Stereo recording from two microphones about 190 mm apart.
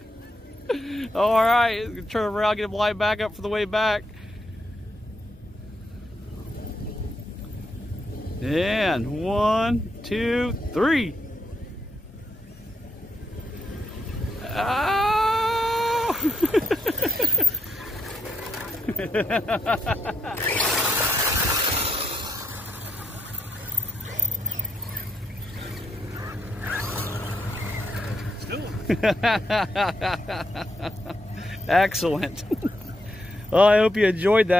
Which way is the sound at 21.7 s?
30° right (ahead or behind).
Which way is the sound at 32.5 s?
Centre (ahead or behind).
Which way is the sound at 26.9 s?
10° right (ahead or behind).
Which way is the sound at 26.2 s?
10° right (ahead or behind).